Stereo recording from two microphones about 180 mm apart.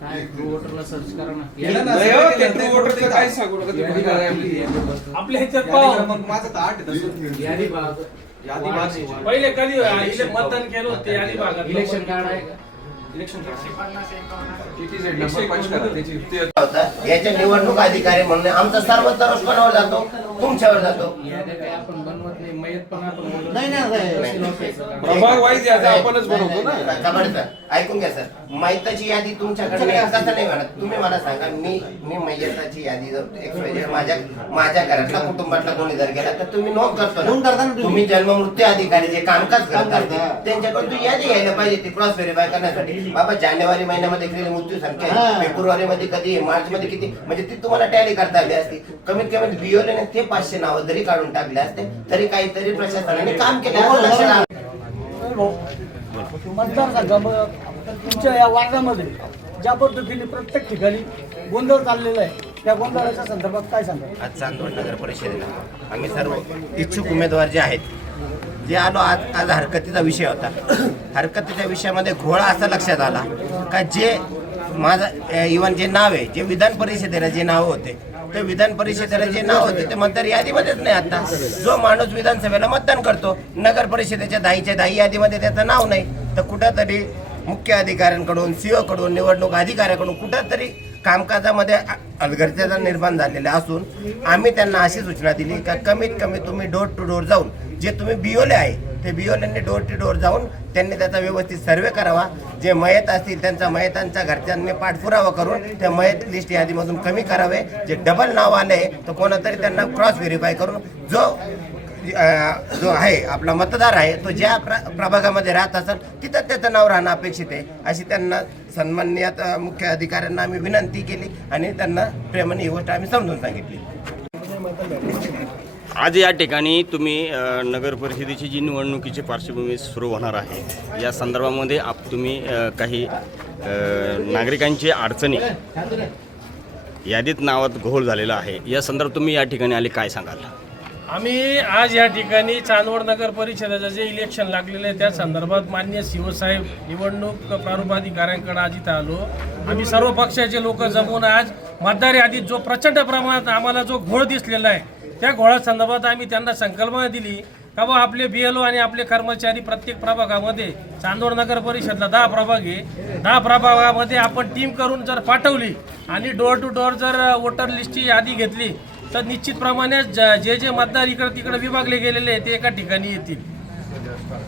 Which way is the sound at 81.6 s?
5° right (ahead or behind).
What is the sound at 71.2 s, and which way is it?
A man's voice, centre (ahead or behind).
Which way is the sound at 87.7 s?
Centre (ahead or behind).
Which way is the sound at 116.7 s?
Centre (ahead or behind).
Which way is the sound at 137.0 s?
Centre (ahead or behind).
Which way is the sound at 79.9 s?
Centre (ahead or behind).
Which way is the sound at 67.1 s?
Centre (ahead or behind).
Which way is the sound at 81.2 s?
15° left (ahead or behind).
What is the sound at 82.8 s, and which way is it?
A man's voice, centre (ahead or behind).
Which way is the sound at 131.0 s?
Centre (ahead or behind).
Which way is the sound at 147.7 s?
10° right (ahead or behind).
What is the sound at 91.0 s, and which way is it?
A man's voice, centre (ahead or behind).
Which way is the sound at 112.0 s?
Centre (ahead or behind).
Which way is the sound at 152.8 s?
10° right (ahead or behind).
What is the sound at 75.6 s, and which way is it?
A man's voice, centre (ahead or behind).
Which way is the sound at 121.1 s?
Centre (ahead or behind).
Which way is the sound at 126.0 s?
Centre (ahead or behind).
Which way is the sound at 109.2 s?
Centre (ahead or behind).